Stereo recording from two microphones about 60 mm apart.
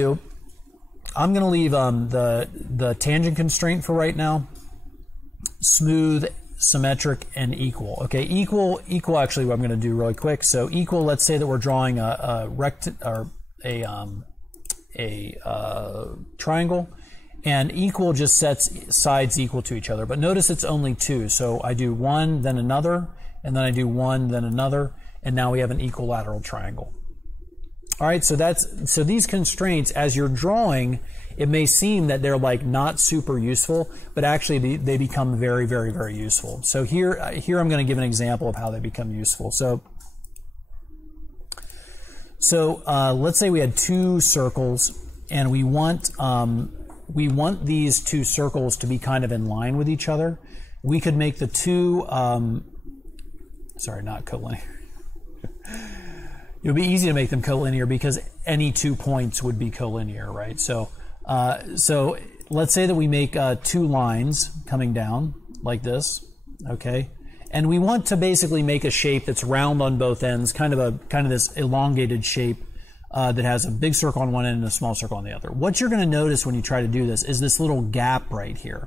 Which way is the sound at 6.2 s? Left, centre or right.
Left.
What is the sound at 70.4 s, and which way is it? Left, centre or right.
Speech, left.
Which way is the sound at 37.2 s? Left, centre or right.
Left.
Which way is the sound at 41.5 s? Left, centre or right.
Left.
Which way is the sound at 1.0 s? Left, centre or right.
Left.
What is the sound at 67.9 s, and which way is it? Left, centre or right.
A man's voice, left.